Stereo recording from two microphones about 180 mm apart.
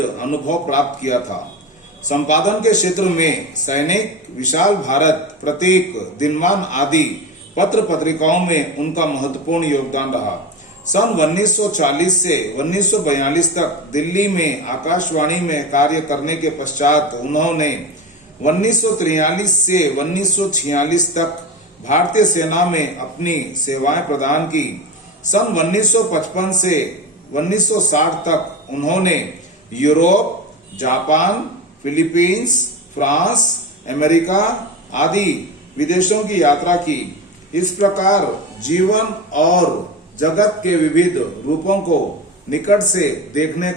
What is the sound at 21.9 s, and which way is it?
A man's voice, 45° left (ahead or behind).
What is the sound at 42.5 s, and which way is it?
A man's voice, 45° left (ahead or behind).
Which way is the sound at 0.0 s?
45° left (ahead or behind).